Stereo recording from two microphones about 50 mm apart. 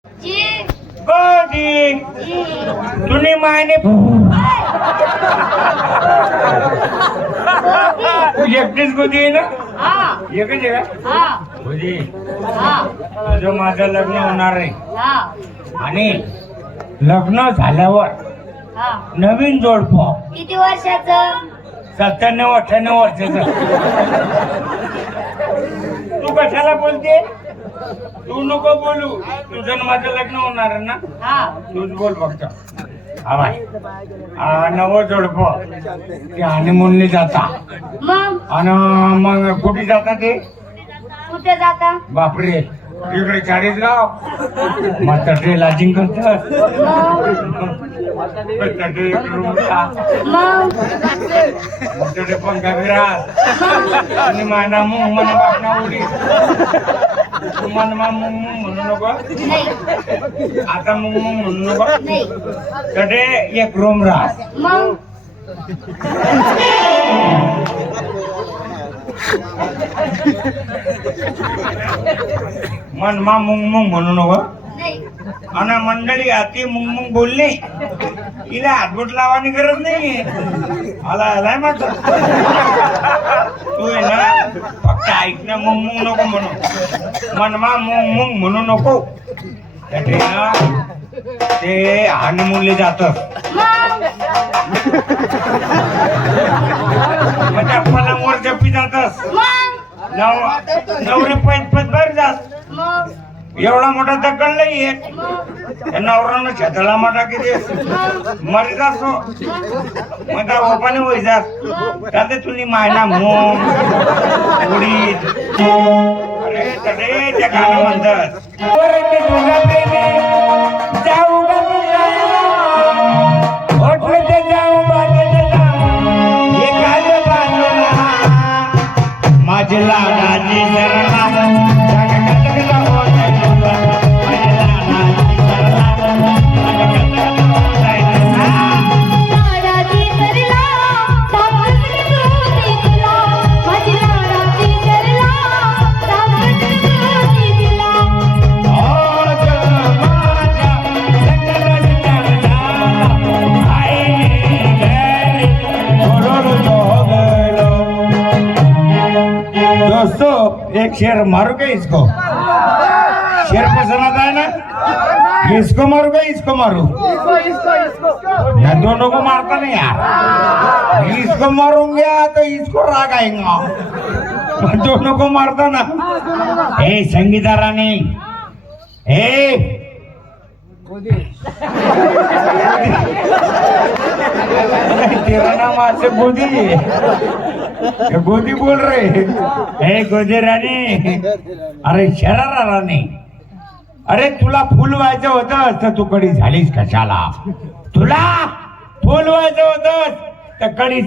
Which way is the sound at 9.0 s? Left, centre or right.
Right.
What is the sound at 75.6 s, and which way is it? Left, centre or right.
A man's voice, centre.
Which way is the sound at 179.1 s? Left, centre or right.
Centre.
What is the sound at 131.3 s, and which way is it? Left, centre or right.
Music, centre.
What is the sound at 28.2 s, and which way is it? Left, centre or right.
A man's voice, right.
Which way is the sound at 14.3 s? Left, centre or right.
Right.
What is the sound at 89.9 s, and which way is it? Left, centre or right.
Music, centre.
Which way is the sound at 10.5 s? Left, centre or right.
Right.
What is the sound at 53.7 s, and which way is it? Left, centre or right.
Speech, right.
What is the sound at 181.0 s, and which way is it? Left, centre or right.
Speech, centre.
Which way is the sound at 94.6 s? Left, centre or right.
Centre.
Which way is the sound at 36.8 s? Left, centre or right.
Right.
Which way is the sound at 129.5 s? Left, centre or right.
Left.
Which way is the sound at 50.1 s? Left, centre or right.
Right.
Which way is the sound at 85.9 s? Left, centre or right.
Centre.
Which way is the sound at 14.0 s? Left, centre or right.
Right.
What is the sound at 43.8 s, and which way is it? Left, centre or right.
A man's voice, right.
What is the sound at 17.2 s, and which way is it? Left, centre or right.
A man's voice, right.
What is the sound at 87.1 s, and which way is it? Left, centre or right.
A man's voice, centre.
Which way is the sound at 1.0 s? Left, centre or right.
Centre.